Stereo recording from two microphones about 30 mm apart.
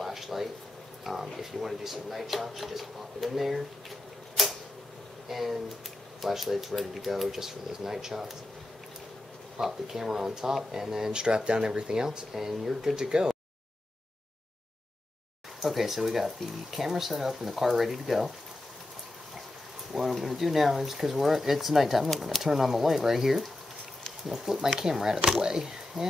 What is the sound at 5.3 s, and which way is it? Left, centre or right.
Speech, centre.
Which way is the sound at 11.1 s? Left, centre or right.
Right.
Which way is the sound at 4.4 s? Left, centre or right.
Centre.